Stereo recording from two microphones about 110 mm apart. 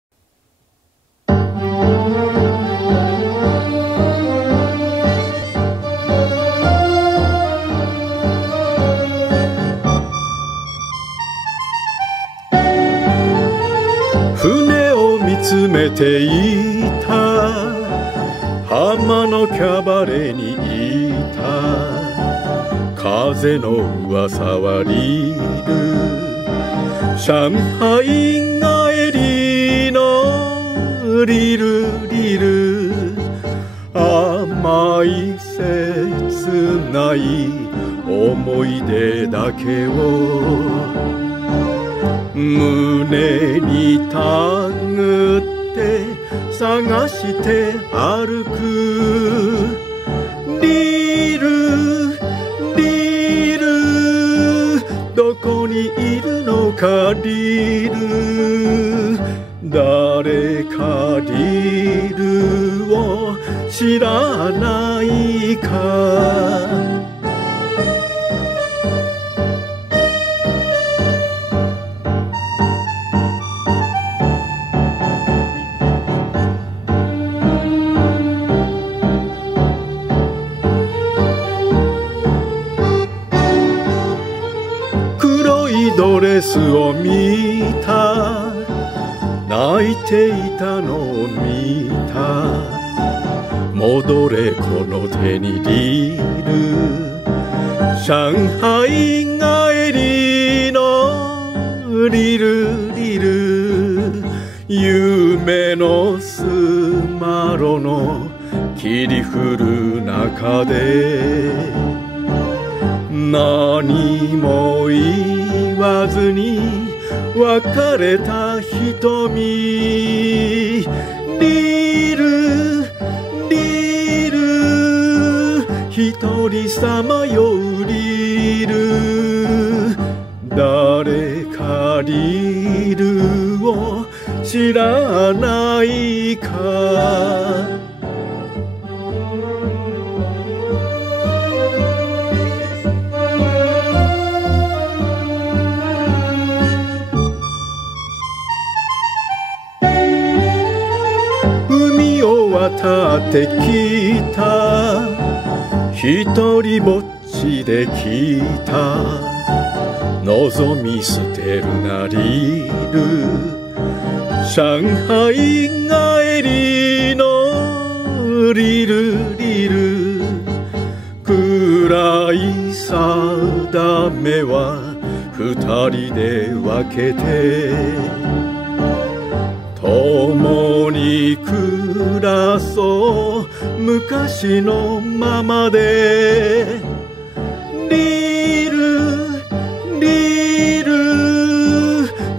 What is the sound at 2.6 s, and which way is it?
Music, 40° left (ahead or behind).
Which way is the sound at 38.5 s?
Centre (ahead or behind).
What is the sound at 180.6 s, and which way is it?
Music, centre (ahead or behind).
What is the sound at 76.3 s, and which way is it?
Music, 30° right (ahead or behind).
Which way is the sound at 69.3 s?
40° left (ahead or behind).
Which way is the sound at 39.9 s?
40° left (ahead or behind).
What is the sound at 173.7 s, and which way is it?
Music, centre (ahead or behind).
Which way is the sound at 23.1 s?
5° right (ahead or behind).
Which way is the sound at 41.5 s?
30° right (ahead or behind).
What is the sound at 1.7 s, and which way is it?
Music, 35° right (ahead or behind).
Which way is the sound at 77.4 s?
40° left (ahead or behind).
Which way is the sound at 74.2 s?
35° left (ahead or behind).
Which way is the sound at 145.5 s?
35° right (ahead or behind).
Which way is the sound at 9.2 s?
30° right (ahead or behind).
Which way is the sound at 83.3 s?
30° right (ahead or behind).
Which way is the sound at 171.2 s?
Centre (ahead or behind).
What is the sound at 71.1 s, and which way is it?
Music, 30° right (ahead or behind).